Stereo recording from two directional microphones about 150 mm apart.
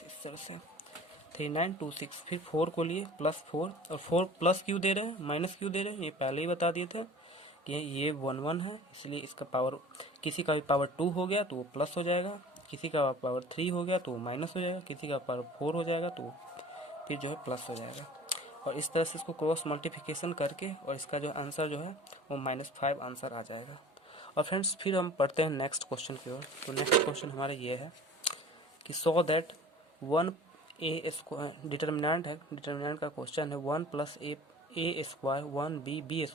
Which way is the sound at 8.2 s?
30° left (ahead or behind).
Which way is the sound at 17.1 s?
50° left (ahead or behind).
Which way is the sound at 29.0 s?
35° left (ahead or behind).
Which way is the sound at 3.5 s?
35° left (ahead or behind).